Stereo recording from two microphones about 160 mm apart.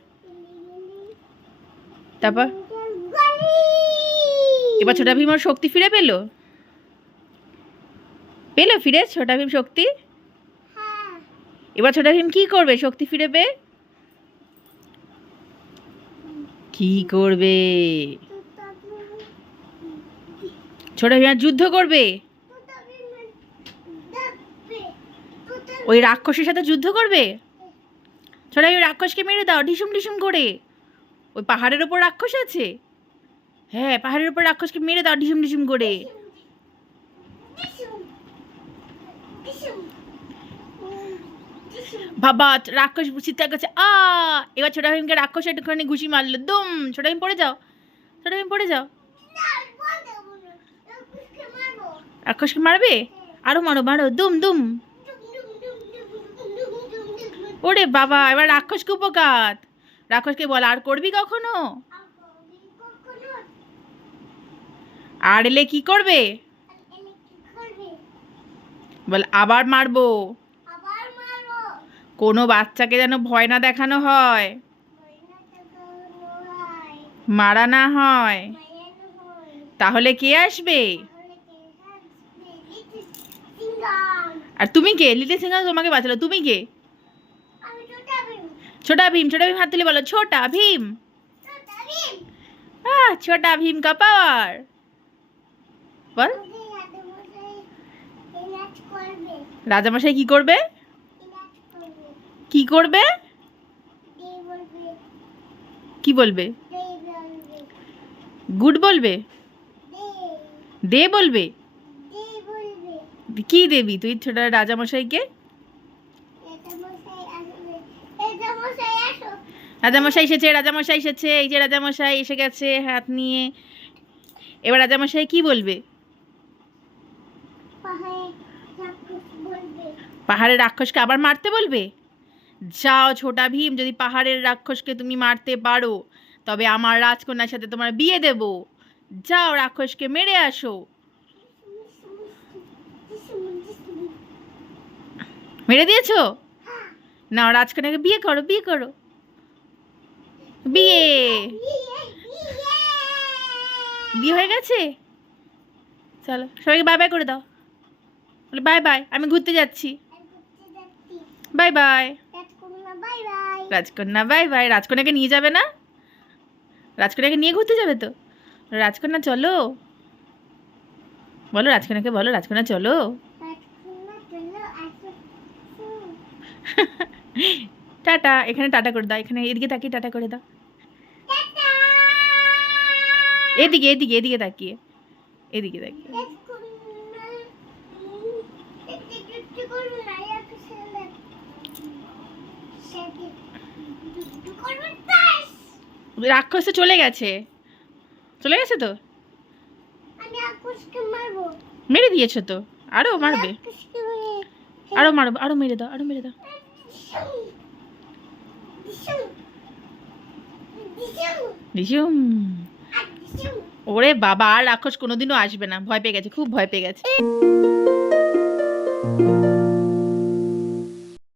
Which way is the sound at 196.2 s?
Centre (ahead or behind).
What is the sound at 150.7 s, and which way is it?
Speech, centre (ahead or behind).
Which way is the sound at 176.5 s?
Centre (ahead or behind).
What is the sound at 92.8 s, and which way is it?
A woman's voice, centre (ahead or behind).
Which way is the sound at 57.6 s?
Centre (ahead or behind).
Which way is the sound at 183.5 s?
Centre (ahead or behind).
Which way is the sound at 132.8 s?
Centre (ahead or behind).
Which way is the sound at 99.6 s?
Centre (ahead or behind).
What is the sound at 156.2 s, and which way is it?
Speech, centre (ahead or behind).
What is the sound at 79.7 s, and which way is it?
Speech, centre (ahead or behind).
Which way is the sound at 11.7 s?
5° right (ahead or behind).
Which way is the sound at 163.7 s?
Centre (ahead or behind).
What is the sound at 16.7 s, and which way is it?
Speech, 5° right (ahead or behind).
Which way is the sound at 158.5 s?
Centre (ahead or behind).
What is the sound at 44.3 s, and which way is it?
Speech, centre (ahead or behind).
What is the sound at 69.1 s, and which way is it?
Speech, centre (ahead or behind).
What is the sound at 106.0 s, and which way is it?
Speech, centre (ahead or behind).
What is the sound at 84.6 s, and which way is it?
Speech, centre (ahead or behind).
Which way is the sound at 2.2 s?
Centre (ahead or behind).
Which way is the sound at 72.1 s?
Centre (ahead or behind).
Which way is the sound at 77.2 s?
Centre (ahead or behind).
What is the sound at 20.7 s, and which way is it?
Speech, 5° right (ahead or behind).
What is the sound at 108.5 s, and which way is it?
A woman's voice, centre (ahead or behind).